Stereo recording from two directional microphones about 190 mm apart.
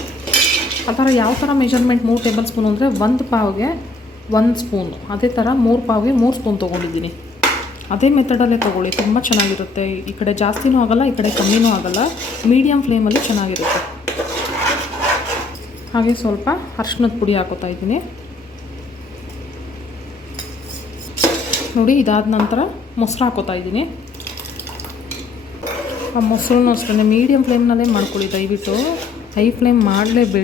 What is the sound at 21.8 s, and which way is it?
A woman's voice, 45° left (ahead or behind).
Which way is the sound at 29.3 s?
50° left (ahead or behind).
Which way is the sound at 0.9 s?
20° left (ahead or behind).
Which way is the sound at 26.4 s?
45° left (ahead or behind).